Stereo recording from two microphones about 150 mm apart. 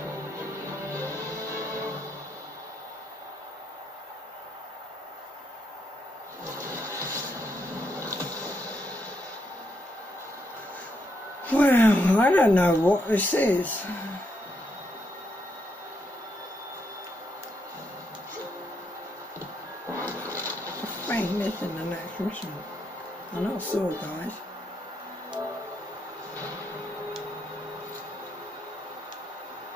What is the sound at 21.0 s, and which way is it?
Speech, 15° left (ahead or behind).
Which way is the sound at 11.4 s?
10° left (ahead or behind).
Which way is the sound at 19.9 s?
20° right (ahead or behind).